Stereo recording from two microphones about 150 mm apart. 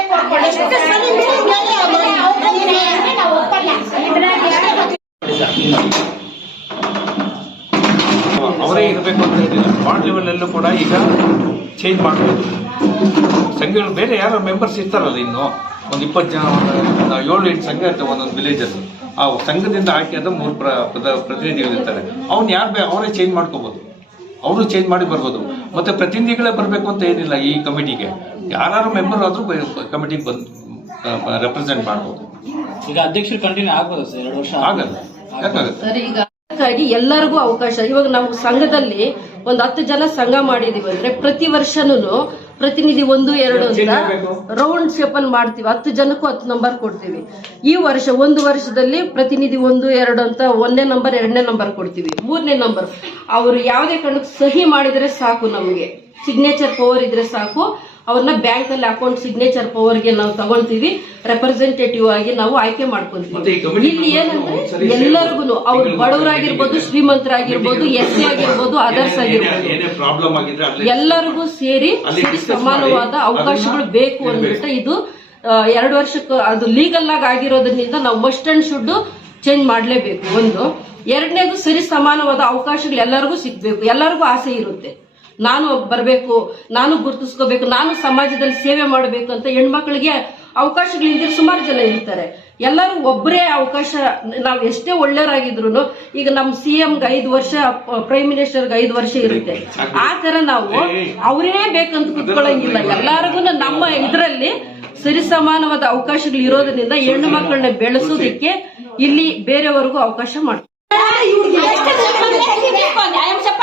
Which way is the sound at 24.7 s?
Centre (ahead or behind).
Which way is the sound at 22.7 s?
5° left (ahead or behind).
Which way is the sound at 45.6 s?
10° left (ahead or behind).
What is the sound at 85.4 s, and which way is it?
A woman's voice, 10° left (ahead or behind).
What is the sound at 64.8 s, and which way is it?
Speech, 15° left (ahead or behind).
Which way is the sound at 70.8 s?
5° left (ahead or behind).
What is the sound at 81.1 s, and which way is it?
A woman's voice, 10° left (ahead or behind).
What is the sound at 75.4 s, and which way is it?
A woman's voice, 10° left (ahead or behind).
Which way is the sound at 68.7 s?
5° left (ahead or behind).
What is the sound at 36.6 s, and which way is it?
A woman's voice, 15° left (ahead or behind).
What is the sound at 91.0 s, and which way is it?
A woman's voice, 15° left (ahead or behind).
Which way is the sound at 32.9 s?
70° left (ahead or behind).